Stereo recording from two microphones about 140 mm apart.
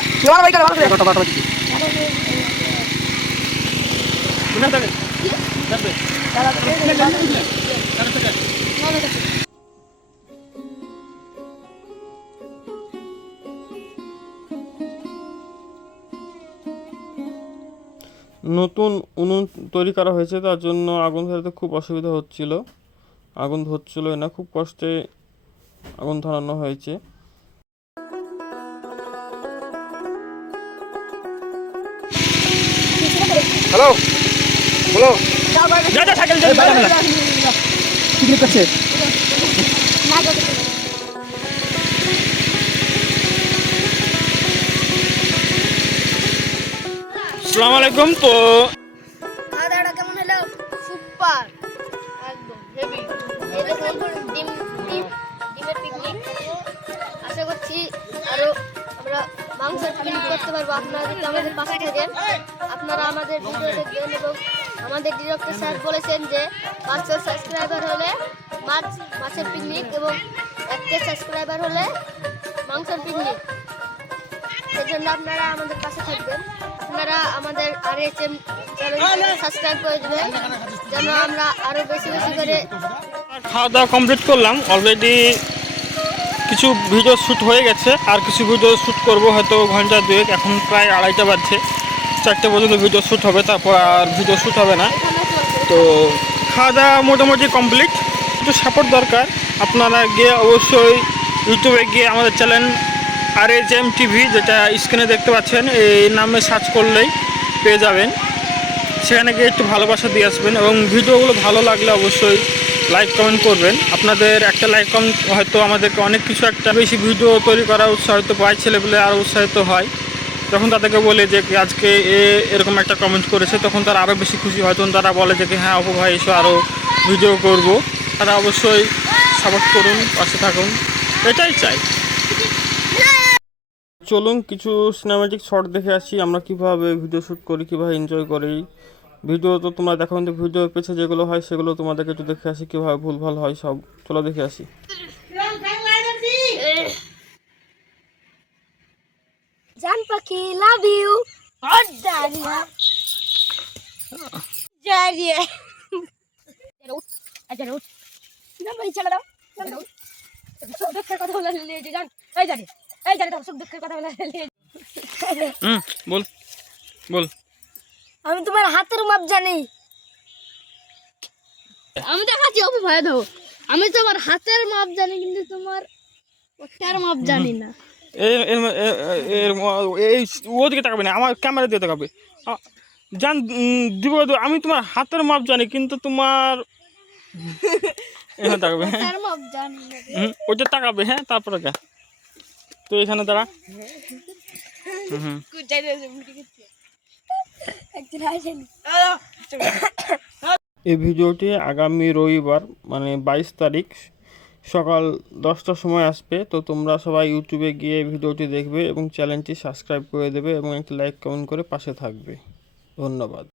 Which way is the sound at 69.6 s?
20° right (ahead or behind).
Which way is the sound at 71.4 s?
20° right (ahead or behind).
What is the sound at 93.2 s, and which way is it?
Speech, centre (ahead or behind).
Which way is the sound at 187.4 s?
30° left (ahead or behind).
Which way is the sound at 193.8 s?
65° right (ahead or behind).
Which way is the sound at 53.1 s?
15° left (ahead or behind).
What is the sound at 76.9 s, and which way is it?
Child singing, 15° right (ahead or behind).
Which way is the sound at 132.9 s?
25° right (ahead or behind).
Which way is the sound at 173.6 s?
60° left (ahead or behind).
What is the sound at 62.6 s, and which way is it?
Speech, 15° right (ahead or behind).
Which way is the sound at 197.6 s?
50° right (ahead or behind).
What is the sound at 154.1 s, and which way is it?
A woman's voice, centre (ahead or behind).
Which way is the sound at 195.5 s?
90° right.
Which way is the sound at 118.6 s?
5° right (ahead or behind).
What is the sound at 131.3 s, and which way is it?
Speech, centre (ahead or behind).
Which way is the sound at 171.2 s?
15° right (ahead or behind).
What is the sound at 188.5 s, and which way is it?
Speech, 15° right (ahead or behind).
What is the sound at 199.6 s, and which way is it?
Cough, 15° right (ahead or behind).